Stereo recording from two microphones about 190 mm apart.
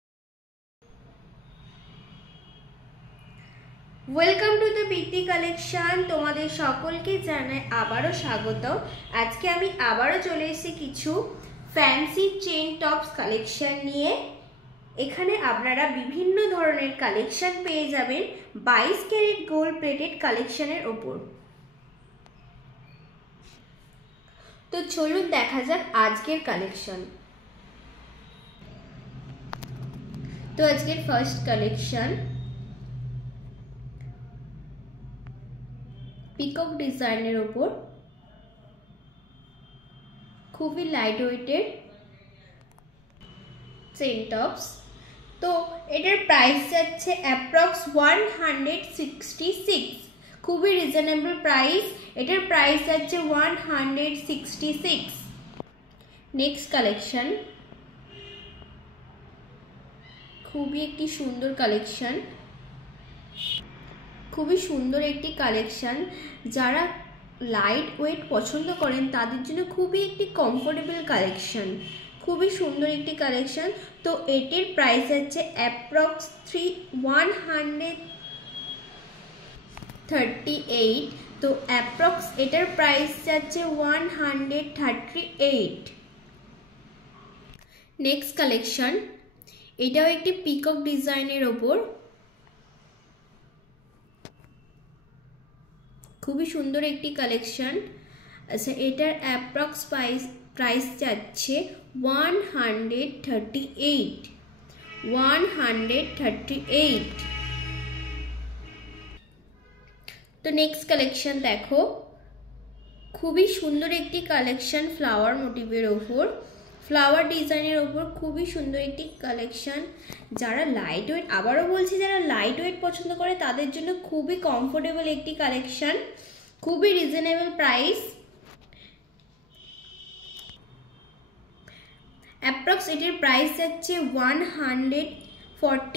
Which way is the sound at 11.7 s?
20° right (ahead or behind).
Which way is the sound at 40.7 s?
50° left (ahead or behind).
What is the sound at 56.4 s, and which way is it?
A woman's voice, 45° left (ahead or behind).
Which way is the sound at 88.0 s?
55° left (ahead or behind).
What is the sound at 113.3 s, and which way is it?
A woman's voice, 50° left (ahead or behind).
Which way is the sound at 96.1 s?
55° left (ahead or behind).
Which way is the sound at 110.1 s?
55° left (ahead or behind).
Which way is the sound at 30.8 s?
50° left (ahead or behind).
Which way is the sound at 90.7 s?
55° left (ahead or behind).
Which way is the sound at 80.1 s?
55° left (ahead or behind).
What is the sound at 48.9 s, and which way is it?
A woman's voice, 20° left (ahead or behind).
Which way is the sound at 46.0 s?
45° left (ahead or behind).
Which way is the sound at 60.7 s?
45° left (ahead or behind).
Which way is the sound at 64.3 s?
50° left (ahead or behind).